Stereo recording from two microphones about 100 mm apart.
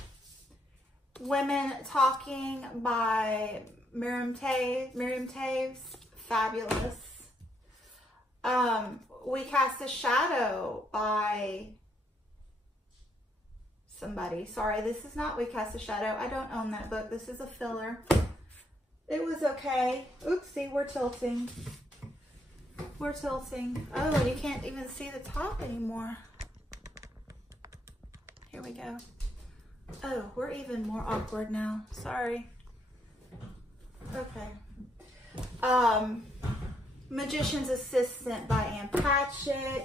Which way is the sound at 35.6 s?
5° right (ahead or behind).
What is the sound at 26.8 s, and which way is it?
Typing, 35° right (ahead or behind).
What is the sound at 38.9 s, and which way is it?
Hands, 15° right (ahead or behind).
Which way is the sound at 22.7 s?
5° left (ahead or behind).